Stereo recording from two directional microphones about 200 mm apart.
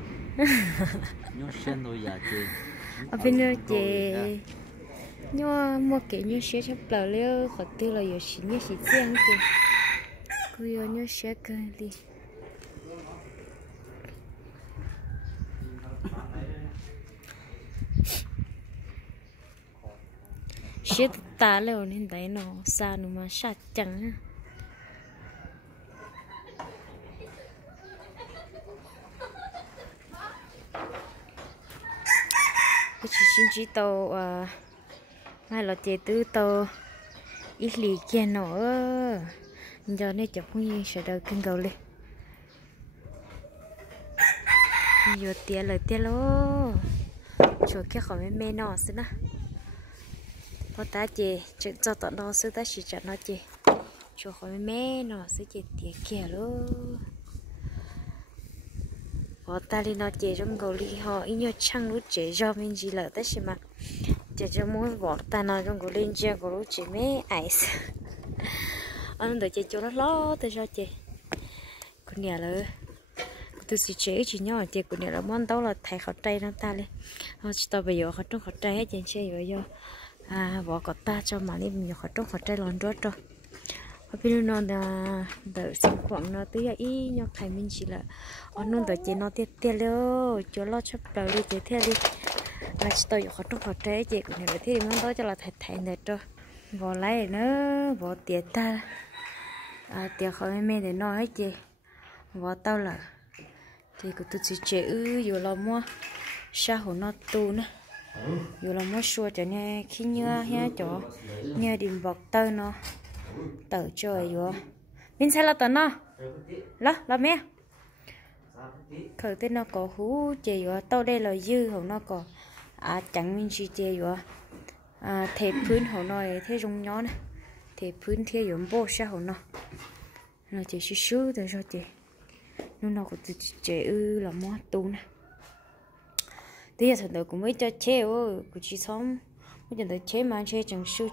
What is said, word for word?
nhớ xem đâu giờ chứ ở bên nơi chị nhớ mua cái nhớ xe chấp lờ leo khỏi tư là giờ xí nhớ xí chiang chị cô yêu nhớ xe cái đi xe ta leo nên đấy nó xa nó mà sát chẳng cái chỉ xin chỉ tàu à mai là chế tứ tàu ít lì kia nó giờ này chụp không gì sẽ đợi kinh cầu lên giờ tiền lời tiền lô chuột kia khỏi mấy mê nó xí nè có ta chế chuyện cho tận đó xí ta chỉ cho nó chế chuột khỏi mấy mê nó xí chế tiền kia lô có ta đi nó chế trong cầu đi họ ít nhiều chăng lúc chế cho mình gì lỡ tới xem mà chế cho mỗi vỏ ta nói trong cầu lên chơi cầu lúc chế mấy ice anh đợi chế cho nó lo tới cho chế con nhà lỡ tôi sẽ chế chỉ nhỏ chế con nhà là món tao là thay khẩu trai nó ta lên họ chỉ tao bây giờ khẩu trong khẩu trai hết trên xe rồi do à vỏ cọt ta cho mà nên nhiều khẩu trong khẩu trai lon rớt rồi ở bên nó là đợi sinh khoảng nó tới ý nhau khai mình chỉ là anh nó đợi chế nó tiết tiết luôn cho lo chấp đầu đi chế theo đi là chỉ tao khẩu trong khẩu trai chế con nhà là thế thì món tao cho là thay thay này cho vỏ lấy nữa vỏ tiệt ta à tiệt khỏi mẹ để nói hết chị vỏ tao là thì của tôi chỉ chế ư dù là mua sa hồ nó tu nữa dù là mua xua cho nghe khi nhớ ha chỗ nghe điểm bọc tơ nó tờ trời vô mình sẽ là tận nó là là mẹ khởi tên nó có hú chế vô tao đây là dư hồ nó có à chẳng mình chỉ chế vô à thế phun hồ nó thế rung nhón này thế phun thế giống bố sa hồ nó nó chỉ xíu xíu thôi cho chị nó nó cũng tự chế ư là mua tu nè bây giờ thằng đó cũng mới cho chế ô cũng chỉ xong bây giờ tới chế mà chế chẳng xíu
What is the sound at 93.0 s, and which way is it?
Speech, 20° right (ahead or behind).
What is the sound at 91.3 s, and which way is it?
A woman's voice, 15° left (ahead or behind).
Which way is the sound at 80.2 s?
20° left (ahead or behind).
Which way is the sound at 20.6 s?
30° left (ahead or behind).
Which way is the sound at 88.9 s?
15° right (ahead or behind).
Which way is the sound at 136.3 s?
15° left (ahead or behind).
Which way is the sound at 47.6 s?
15° left (ahead or behind).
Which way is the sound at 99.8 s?
10° left (ahead or behind).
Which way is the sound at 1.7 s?
5° left (ahead or behind).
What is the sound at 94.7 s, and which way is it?
Speech, 5° right (ahead or behind).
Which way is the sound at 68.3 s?
20° left (ahead or behind).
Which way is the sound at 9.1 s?
60° left (ahead or behind).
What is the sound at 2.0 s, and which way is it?
Speech, 15° left (ahead or behind).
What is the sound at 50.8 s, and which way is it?
A woman's voice, 15° left (ahead or behind).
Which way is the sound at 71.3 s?
10° right (ahead or behind).